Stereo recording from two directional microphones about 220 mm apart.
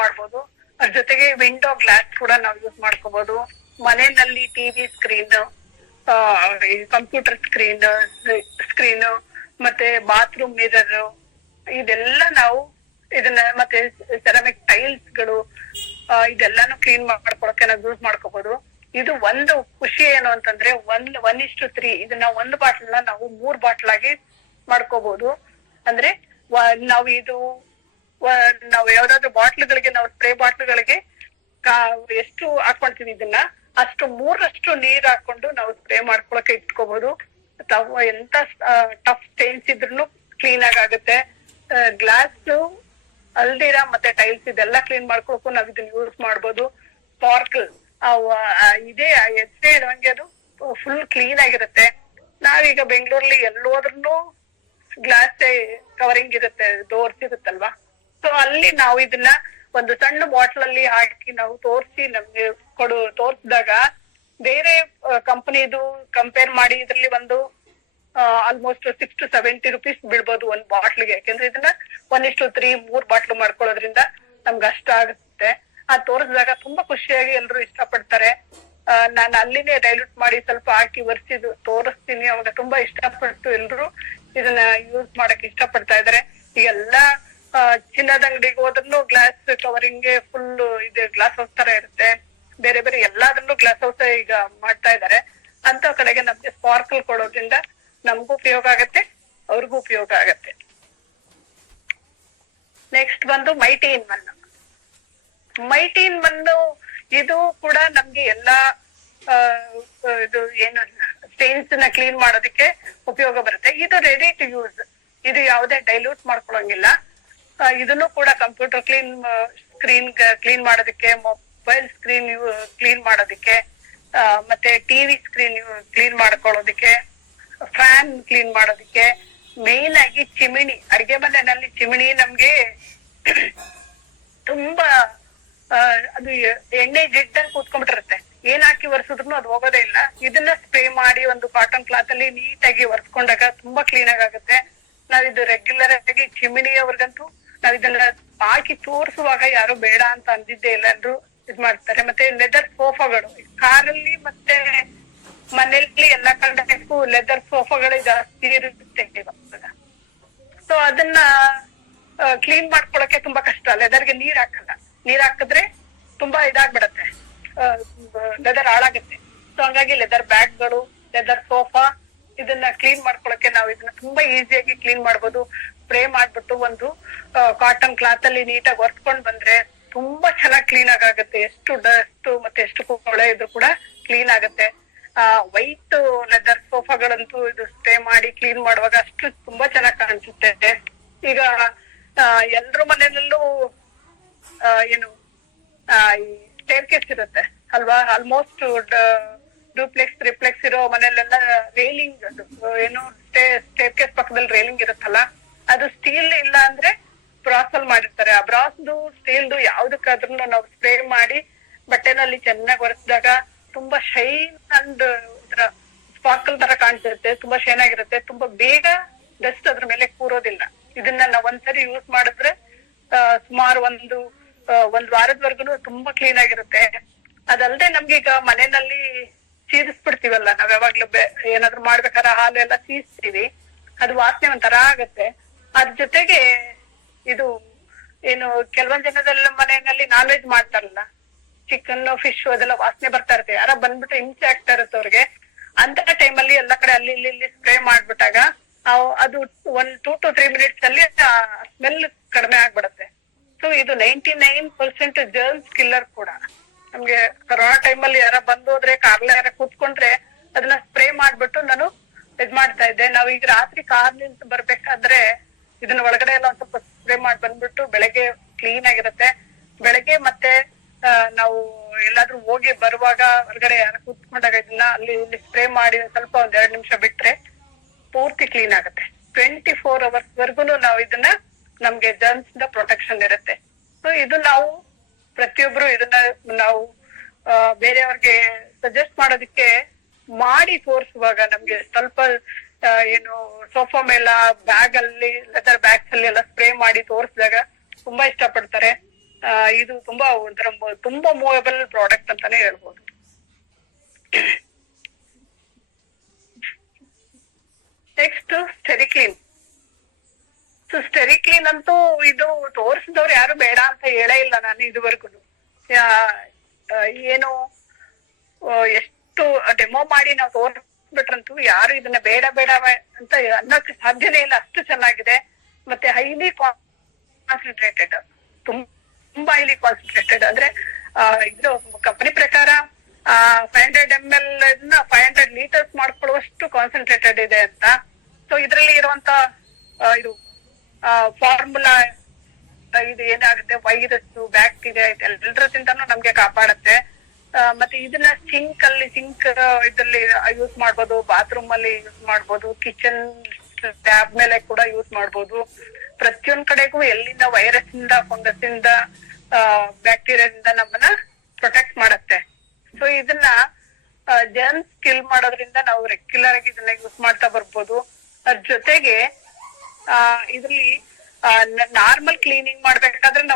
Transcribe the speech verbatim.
ಮಾಡ್ಬೋದು. ಅದ್ರ ಜೊತೆಗೆ ವಿಂಡೋ ಗ್ಲಾಸ್ ಕೂಡ ನಾವು ಯೂಸ್ ಮಾಡ್ಕೋಬಹುದು. ಮನೆಯಲ್ಲಿ TV screen, computer screen screen ಮತ್ತೆ ಬಾತ್ರೂಮ್ ಮಿರರ್ ಇದೆಲ್ಲ ನಾವು ಇದನ್ನ ಮತ್ತೆ ಸೆರಾಮಿಕ್ ಟೈಲ್ಸ್ ಗಳು ಇದೆಲ್ಲಾನು ಕ್ಲೀನ್ ಮಾಡ್ಕೊಳಕ್ಕೆ ನಾವು ಯೂಸ್ ಮಾಡ್ಕೋಬಹುದು. ಇದು ಒಂದು ಖುಷಿ ಏನು ಅಂತಂದ್ರೆ ಒಂದ್ ಒನ್ ಇಷ್ಟು ತ್ರೀ ಇದನ್ನ ಒಂದು ಬಾಟ್ಲ್ ನಾವು ಮೂರ್ ಬಾಟ್ಲ್ ಆಗಿ ಮಾಡ್ಕೋಬಹುದು. ಅಂದ್ರೆ ನಾವು ಇದು ನಾವು ಯಾವ್ದಾದ್ರು ಬಾಟ್ಲ್ಗಳಿಗೆ ನಾವು ಸ್ಪ್ರೇ ಬಾಟ್ಲ್ಗಳಿಗೆ ಎಷ್ಟು ಹಾಕೊಂತೀವಿ ಇದನ್ನ ಅಷ್ಟು ಮೂರಷ್ಟು ನೀರ್ ಹಾಕೊಂಡು ನಾವು ಸ್ಪ್ರೇ ಮಾಡ್ಕೊಳಕ್ಕೆ ಇಟ್ಕೋಬಹುದು. ಎಂತ ಟಫ್ ಸ್ಟೇನ್ಸ್ ಇದ್ರೂ ಕ್ಲೀನ್ ಆಗುತ್ತೆ. ಗ್ಲಾಸ್ ಅಲ್ದಿರ ಮತ್ತೆ ಟೈಲ್ಸ್ ಇದೆಲ್ಲ ಕ್ಲೀನ್ ಮಾಡ್ಕೊಳಕ್ಕೂ ನಾವ್ ಇದನ್ನ ಯೂಸ್ ಮಾಡ್ಬೋದು. ಸ್ಪಾರ್ಕಲ್ ಇದೇ ಹೆಸರೇ ಹೇಳುವಂಗೆ ಅದು ಫುಲ್ ಕ್ಲೀನ್ ಆಗಿರುತ್ತೆ. ನಾವೀಗ ಬೆಂಗಳೂರಲ್ಲಿ ಎಲ್ಲೋದ್ರೂ ಗ್ಲಾಸ್ ಕವರಿಂಗ್ ಇರುತ್ತೆ, ಡೋರ್ಸ್ ಇರುತ್ತಲ್ವಾ. ಸೊ ಅಲ್ಲಿ ನಾವು ಇದನ್ನ ಒಂದು ಸಣ್ಣ ಬಾಟ್ಲ್ ಅಲ್ಲಿ ಹಾಕಿ ನಾವು ತೋರಿಸಿ ನಮ್ಗೆ ಕೊಡು ತೋರ್ಸಿದಾಗ ಬೇರೆ ಕಂಪನಿದು ಕಂಪೇರ್ ಮಾಡಿ ಇದ್ರಲ್ಲಿ ಒಂದು almost six to seventy rupees ಬೀಳ್ಬೋದು ಒಂದ್ ಬಾಟ್ಲ್ಗೆ. ಯಾಕೆಂದ್ರೆ ಇದನ್ನ ಒನ್ ಇಷ್ಟು ತ್ರೀ ಮೂರ್ ಬಾಟ್ಲ್ ಮಾಡ್ಕೊಳ್ಳೋದ್ರಿಂದ ನಮ್ಗೆ ಅಷ್ಟ ಆಗುತ್ತೆ. ಅದ್ ತೋರಿಸಿದಾಗ ತುಂಬಾ ಖುಷಿಯಾಗಿ ಎಲ್ರು ಇಷ್ಟಪಡ್ತಾರೆ. ಅಹ್ ನಾನು ಅಲ್ಲಿನೇ ಡೈಲ್ಯೂಟ್ ಮಾಡಿ ಸ್ವಲ್ಪ ಹಾಕಿ ಒರೆಸಿದು ತೋರಿಸ್ತೀನಿ. ಅವಾಗ ತುಂಬಾ ಇಷ್ಟಪಟ್ಟು ಎಲ್ರು ಇದನ್ನ ಯೂಸ್ ಮಾಡಕ್ ಇಷ್ಟಪಡ್ತಾ ಇದಾರೆ. ಈಗೆಲ್ಲಾ ಚಿನ್ನದ ಅಂಗಡಿಗೆ ಹೋದ್ರೂ ಗ್ಲಾಸ್ ಕವರಿಂಗ್ ಫುಲ್ ಇದೆ, ಗ್ಲಾಸ್ ಹೌಸ್ ತರ ಇರುತ್ತೆ. ಬೇರೆ ಬೇರೆ ಎಲ್ಲಾದ್ರೂ ಗ್ಲಾಸ್ ಹೌಸ್ ಈಗ ಮಾಡ್ತಾ ಇದಾರೆ. ಅಂತ ಕಡೆಗೆ ನಮ್ಗೆ ಸ್ಪಾರ್ಕಲ್ ಕೊಡೋದ್ರಿಂದ ನಮಗೂ ಉಪಯೋಗ ಆಗತ್ತೆ, ಅವ್ರಿಗೂ ಉಪಯೋಗ ಆಗತ್ತೆ. ನೆಕ್ಸ್ಟ್ ಬಂದು mighty in one. Mighty in one ಇದು ಕೂಡ ನಮ್ಗೆ ಎಲ್ಲಾ ಇದು ಏನು ಸ್ಟೇನ್ಸ್ ನ ಕ್ಲೀನ್ ಮಾಡೋದಕ್ಕೆ ಉಪಯೋಗ ಬರುತ್ತೆ. ಇದು ರೆಡಿ ಟು ಯೂಸ್, ಇದು ಯಾವುದೇ ಡೈಲ್ಯೂಟ್ ಮಾಡ್ಕೊಳಂಗಿಲ್ಲ. ಇದನ್ನು ಕೂಡ ಕಂಪ್ಯೂಟರ್ ಕ್ಲೀನ್ ಸ್ಕ್ರೀನ್ ಕ್ಲೀನ್ ಮಾಡೋದಕ್ಕೆ, ಮೊಬೈಲ್ ಸ್ಕ್ರೀನ್ ಕ್ಲೀನ್ ಮಾಡೋದಕ್ಕೆ, ಮತ್ತೆ ಟಿವಿ ಸ್ಕ್ರೀನ್ ಕ್ಲೀನ್ ಮಾಡ್ಕೊಳ್ಳೋದಕ್ಕೆ, ಫ್ಯಾನ್ ಕ್ಲೀನ್ ಮಾಡೋದಕ್ಕೆ, ಮೇನ್ ಆಗಿ ಚಿಮಿಣಿ, ಅಡಿಗೆ ಮನೆಯಲ್ಲಿ ಚಿಮಿಣಿ ನಮ್ಗೆ ತುಂಬಾ ಅದು ಎಣ್ಣೆ ಜಿಡ್ಡಲ್ಲಿ ಕೂತ್ಕೊಂಡ್ಬಿಟ್ಟಿರುತ್ತೆ. ಏನ್ ಹಾಕಿ ಒರೆಸಿದ್ರು ಅದು ಹೋಗೋದೇ ಇಲ್ಲ. ಇದನ್ನ ಸ್ಪ್ರೇ ಮಾಡಿ ಒಂದು ಕಾಟನ್ ಕ್ಲಾತ್ ಅಲ್ಲಿ ನೀಟಾಗಿ ಒರೆಸ್ಕೊಂಡಾಗ ತುಂಬಾ ಕ್ಲೀನ್ ಆಗುತ್ತೆ. ನಾವ್ ಇದು ರೆಗ್ಯುಲರ್ ಆಗಿ ಚಿಮಿಣಿಯವ್ರಿಗಂತೂ ನಾವ್ ಇದನ್ನ ಹಾಕಿ ತೋರಿಸುವಾಗ ಯಾರು ಬೇಡ ಅಂತ ಅಂದಿದ್ದೇ ಇಲ್ಲ, ಎಲ್ರು ಇದ್ ಮಾಡ್ತಾರೆ. ಮತ್ತೆ ಲೆದರ್ ಸೋಫಾಗಳು ಕಾರಲ್ಲಿ ಮತ್ತೆ ಮನೆಯಲ್ಲಿ ಎಲ್ಲಾ ಕಡೆಗೂ ಲೆದರ್ ಸೋಫಾಗಳೇ ಜಾಸ್ತಿ ಇರುತ್ತೆ ಇವಾಗ. ಸೊ ಅದನ್ನ ಕ್ಲೀನ್ ಮಾಡ್ಕೊಳಕ್ಕೆ ತುಂಬಾ ಕಷ್ಟ. ಲೆದರ್ಗೆ ನೀರ್ ಹಾಕಲ್ಲ, ನೀರ್ ಹಾಕಿದ್ರೆ ತುಂಬಾ ಇದಾಗ್ಬಿಡತ್ತೆ, ಲೆದರ್ ಹಾಳಾಗುತ್ತೆ. ಸೊ ಹಂಗಾಗಿ ಲೆದರ್ ಬ್ಯಾಗ್ಗಳು, ಲೆದರ್ ಸೋಫಾ ಇದನ್ನ ಕ್ಲೀನ್ ಮಾಡ್ಕೊಳಕ್ಕೆ ನಾವು ಇದನ್ನ ತುಂಬಾ ಈಸಿಯಾಗಿ ಕ್ಲೀನ್ ಮಾಡ್ಬೋದು. ಸ್ಪ್ರೇ ಮಾಡ್ಬಿಟ್ಟು ಒಂದು ಕಾಟನ್ ಕ್ಲಾತ್ ಅಲ್ಲಿ ನೀಟಾಗಿ ಒರೆಸ್ಕೊಂಡ್ ಬಂದ್ರೆ ತುಂಬಾ ಚೆನ್ನಾಗಿ ಕ್ಲೀನ್ ಆಗುತ್ತೆ. ಎಷ್ಟು ಡಸ್ಟ್ ಮತ್ತೆ ಎಷ್ಟು ಕೊಳೆ ಇದ್ರು ಕೂಡ ಕ್ಲೀನ್ ಆಗುತ್ತೆ. ಆ ವೈಟ್ ಲೆದರ್ ಸೋಫಾಗಳಂತೂ ಇದು ಸ್ಪ್ರೇ ಮಾಡಿ ಕ್ಲೀನ್ ಮಾಡುವಾಗ ಅಷ್ಟು ತುಂಬಾ ಚೆನ್ನಾಗಿ ಕಾಣಿಸುತ್ತೆ. ಈಗ ಎಲ್ರ ಮನೆಯಲ್ಲೂ ಏನು ಸ್ಟೇರ್ ಕೇಸ್ ಇರುತ್ತೆ ಅಲ್ವಾ, ಆಲ್ಮೋಸ್ಟ್ ಡೂಪ್ಲೆಕ್ಸ್ ತ್ರಿಪ್ಲೆಕ್ಸ್ ಇರೋ ಮನೆಯಲ್ಲೆಲ್ಲ ರೇಲಿಂಗ್ ಏನು ಸ್ಟೇರ್ ಕೇಸ್ ಪಕ್ಕದಲ್ಲಿ ರೇಲಿಂಗ್ ಇರುತ್ತಲ್ಲ, ಅದು ಸ್ಟೀಲ್ ಇಲ್ಲ ಅಂದ್ರೆ ಬ್ರಾಸಲ್ ಮಾಡಿರ್ತಾರೆ. ಆ ಬ್ರಾಸ್ದು ಸ್ಟೀಲ್ದು ಯಾವ್ದಕ್ಕಾದ್ರೂ ನಾವು ಸ್ಪ್ರೇ ಮಾಡಿ ಬಟ್ಟೆನಲ್ಲಿ ಚೆನ್ನಾಗಿ ಒರೆಸಿದಾಗ ತುಂಬಾ ಶೈನ್ ಅಂಡ್ ಸ್ಪಾರ್ಕಲ್ ತರ ಕಾಣಿಸುತ್ತೆ, ತುಂಬಾ ಶೈನ್ ಆಗಿರುತ್ತೆ, ತುಂಬಾ ಬೇಗ ಡಸ್ಟ್ ಅದ್ರ ಮೇಲೆ ಕೂರೋದಿಲ್ಲ. ಇದನ್ನ ನಾವ್ ಒಂದ್ಸರಿ ಯೂಸ್ ಮಾಡಿದ್ರೆ ಸುಮಾರು ಒಂದು ಒಂದ್ ವಾರದವರೆಗೂ ತುಂಬಾ ಕ್ಲೀನ್ ಆಗಿರುತ್ತೆ. ಅದಲ್ದೆ ನಮ್ಗೀಗ ಮನೆಯಲ್ಲಿ ಚೀರಿಸ್ಬಿಡ್ತೀವಲ್ಲ, ನಾವ್ ಯಾವಾಗ್ಲೂ ಏನಾದ್ರು ಮಾಡ್ಬೇಕಾದ್ರೆ ಹಾಲು ಎಲ್ಲ ಚೀಸ್ತೀವಿ, ಅದು ವಾಸನೆ ಒಂಥರ ಆಗತ್ತೆ. ಅದ್ರ ಜೊತೆಗೆ ಇದು ಏನು ಕೆಲವೊಂದ್ ಜನದೆಲ್ಲ ಮನೆಯಲ್ಲಿ ನಾನ್ ವೆಜ್ ಮಾಡ್ತಾರಲ್ಲ, ಚಿಕನ್ ಫಿಶ್ ಅದೆಲ್ಲ ವಾಸನೆ ಬರ್ತಾ ಇರುತ್ತೆ, ಯಾರ ಬಂದ್ಬಿಟ್ಟು ಹಿಂಸೆ ಆಗ್ತಾ ಇರುತ್ತೆ ಅವ್ರಿಗೆ. ಅಂತ ಟೈಮಲ್ಲಿ ಎಲ್ಲ ಕಡೆ ಅಲ್ಲಿ ಇಲ್ಲಿ ಸ್ಪ್ರೇ ಮಾಡ್ಬಿಟ್ಟಾಗ ಅದು ಒಂದ್ ಟೂ ಟು ತ್ರೀ ಮಿನಿಟ್ಸ್ ಅಲ್ಲಿ ಸ್ಮೆಲ್ ಕಡಿಮೆ ಆಗ್ಬಿಡತ್ತೆ. ಸೊ ಇದು ninety nine percent germs killer ಕೂಡ. ನಮ್ಗೆ ಕೊರೋನಾ ಟೈಮಲ್ಲಿ ಯಾರ ಬಂದೋದ್ರೆ ಕಾರ್ಲ ಯಾರ ಕೂತ್ಕೊಂಡ್ರೆ ಅದನ್ನ ಸ್ಪ್ರೇ ಮಾಡ್ಬಿಟ್ಟು ನಾನು ಇದ್ ಮಾಡ್ತಾ ಇದ್ದೆ. ನಾವ್ ಈಗ ರಾತ್ರಿ ಕಾರ್ ನಿಂತ ಬರ್ಬೇಕಾದ್ರೆ ಇದನ್ನ ಒಳಗಡೆ ಎಲ್ಲ ಒಂದ್ ಸ್ವಲ್ಪ ಸ್ಪ್ರೇ ಮಾಡಿ ಬಂದ್ಬಿಟ್ಟು ಬೆಳಗ್ಗೆ ಕ್ಲೀನ್ ಆಗಿರುತ್ತೆ. ಬೆಳಗ್ಗೆ ಮತ್ತೆ ನಾವು ಎಲ್ಲಾದ್ರೂ ಹೋಗಿ ಬರುವಾಗ ಹೊರಗಡೆ ಯಾರ ಕೂತ್ಕೊಂಡಾಗ ಇದನ್ನ ಅಲ್ಲಿ ಇಲ್ಲಿ ಸ್ಪ್ರೇ ಮಾಡಿ ಸ್ವಲ್ಪ ಒಂದ್ ಎರಡ್ ನಿಮಿಷ ಬಿಟ್ರೆ ಪೂರ್ತಿ ಕ್ಲೀನ್ ಆಗುತ್ತೆ. ಟ್ವೆಂಟಿ ಫೋರ್ ಅವರ್ಸ್ ವರ್ಗುನು ನಾವು ಇದನ್ನ ನಮ್ಗೆ ಜರ್ಮ್ಸ್ ಇಂದ ಪ್ರೊಟೆಕ್ಷನ್ ಇರುತ್ತೆ. ಸೊ ಇದು ನಾವು ಪ್ರತಿಯೊಬ್ರು ಇದನ್ನ ನಾವು ಬೇರೆಯವ್ರಿಗೆ ಸಜೆಸ್ಟ್ ಮಾಡೋದಕ್ಕೆ ಮಾಡಿ ತೋರಿಸುವಾಗ ನಮ್ಗೆ ಸ್ವಲ್ಪ ಏನು ಸೋಫಾ ಮೇಲ ಬ್ಯಾಗ್ ಅಲ್ಲಿ ಲೆದರ್ ಬ್ಯಾಗ್ಸ್ ಅಲ್ಲಿ ಎಲ್ಲ ಸ್ಪ್ರೇ ಮಾಡಿ ತೋರಿಸಿದಾಗ ತುಂಬಾ ಇಷ್ಟ ಪಡ್ತಾರೆ. ಇದು ತುಂಬಾ ಒಂಥರ ತುಂಬಾ ಮೂವೇಬಲ್ ಪ್ರಾಡಕ್ಟ್ ಅಂತಾನೆ ಹೇಳ್ಬೋದು. ನೆಕ್ಸ್ಟ್ ಸ್ಟೆರಿಕ್ಲೀನ್. ಸೊ ಸ್ಟೆರಿಕ್ಲೀನ್ ಅಂತೂ ಇದು ತೋರಿಸಿದವ್ರು ಯಾರು ಬೇಡ ಅಂತ ಹೇಳೇ ಇಲ್ಲ ನಾನು ಇದುವರೆಗೂ. ಏನು ಎಷ್ಟು ಡೆಮೋ ಮಾಡಿ ನಾವು ತೋರಿಸ್ಬಿಟ್ರಂತೂ ಯಾರು ಇದನ್ನ ಬೇಡ ಬೇಡ ಅಂತ ಅನ್ನೋಕೆ ಸಾಧ್ಯನೇ ಇಲ್ಲ, ಅಷ್ಟು ಚೆನ್ನಾಗಿದೆ. ಮತ್ತೆ ಹೈಲಿ ಕಾನ್ಸಂಟ್ರೇಟೆಡ್, ತುಂಬಾ ಹೈಲಿ ಕಾನ್ಸಂಟ್ರೇಟೆಡ್ ಅಂದ್ರೆ ಇದು ಕಂಪನಿ ಪ್ರಕಾರ ಫೈವ್ ಹಂಡ್ರೆಡ್ ಎಮ್ ಎಲ್ ಇದನ್ನ ಫೈವ್ ಹಂಡ್ರೆಡ್ ಲೀಟರ್ಸ್ ಮಾಡ್ಕೊಳ್ಳುವಷ್ಟು ಕಾನ್ಸಂಟ್ರೇಟೆಡ್ ಇದೆ ಅಂತ. ಸೊ ಇದರಲ್ಲಿ ಇರುವಂತ ಇದು ಫಾರ್ಮುಲಾ ಇದು ಏನಾಗುತ್ತೆ, ವೈರಸ್ ಬ್ಯಾಕ್ಟೀರಿಯಾ ಎಲ್ಲರದಿಂದನೂ ನಮ್ಗೆ ಕಾಪಾಡುತ್ತೆ. ಮತ್ತೆ ಇದನ್ನ ಸಿಂಕ್ ಅಲ್ಲಿ ಸಿಂಕ್ ಇದ್ರಲ್ಲಿ ಯೂಸ್ ಮಾಡ್ಬೋದು, ಬಾತ್ರೂಮ್ ಅಲ್ಲಿ ಯೂಸ್ ಮಾಡ್ಬೋದು, ಕಿಚನ್ ಟ್ಯಾಬ್ ಮೇಲೆ ಕೂಡ ಯೂಸ್ ಮಾಡ್ಬೋದು. ಪ್ರತಿಯೊಂದ್ ಕಡೆಗೂ ಎಲ್ಲಿಂದ ವೈರಸ್ ಇಂದ ಫಂಗಸ್ ಇಂದ ಬ್ಯಾಕ್ಟೀರಿಯಾದಿಂದ ನಮ್ಮನ್ನ ಪ್ರೊಟೆಕ್ಟ್ ಮಾಡುತ್ತೆ. ಸೊ ಇದನ್ನ ಜರ್ಮ್ಸ್ ಕಿಲ್ ಮಾಡೋದ್ರಿಂದ ನಾವು ರೆಗ್ಯುಲರ್ ಆಗಿ ಇದನ್ನ ಯೂಸ್ ಮಾಡ್ತಾ ಬರ್ಬೋದು. ಅದ್ರ ಜೊತೆಗೆ ಆ ಇದ್ರಲ್ಲಿ ನಾರ್ಮಲ್ ಕ್ಲೀನಿಂಗ್ ಮಾಡ್ಬೇಕಾದ್ರೆ ನಾವು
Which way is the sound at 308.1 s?
45° left (ahead or behind).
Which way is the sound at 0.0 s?
45° left (ahead or behind).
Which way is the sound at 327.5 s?
45° left (ahead or behind).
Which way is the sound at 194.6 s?
45° left (ahead or behind).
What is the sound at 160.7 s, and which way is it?
Speech, 45° left (ahead or behind).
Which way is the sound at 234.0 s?
45° left (ahead or behind).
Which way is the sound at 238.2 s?
45° left (ahead or behind).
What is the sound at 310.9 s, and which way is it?
Speech, 45° left (ahead or behind).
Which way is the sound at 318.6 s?
45° left (ahead or behind).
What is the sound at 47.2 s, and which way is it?
A woman's voice, 45° left (ahead or behind).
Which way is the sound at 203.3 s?
45° left (ahead or behind).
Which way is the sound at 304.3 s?
45° left (ahead or behind).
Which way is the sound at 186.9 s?
45° left (ahead or behind).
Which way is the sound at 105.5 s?
45° left (ahead or behind).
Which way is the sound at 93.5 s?
45° left (ahead or behind).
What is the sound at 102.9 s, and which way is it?
Speech, 45° left (ahead or behind).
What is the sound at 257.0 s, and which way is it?
Speech, 45° left (ahead or behind).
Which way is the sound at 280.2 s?
45° left (ahead or behind).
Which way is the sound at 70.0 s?
45° left (ahead or behind).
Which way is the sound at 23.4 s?
45° left (ahead or behind).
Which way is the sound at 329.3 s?
45° left (ahead or behind).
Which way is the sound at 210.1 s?
45° left (ahead or behind).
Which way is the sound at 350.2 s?
45° left (ahead or behind).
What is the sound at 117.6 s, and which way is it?
Speech, 45° left (ahead or behind).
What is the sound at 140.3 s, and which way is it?
Speech, 45° left (ahead or behind).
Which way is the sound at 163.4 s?
45° left (ahead or behind).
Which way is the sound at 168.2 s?
45° left (ahead or behind).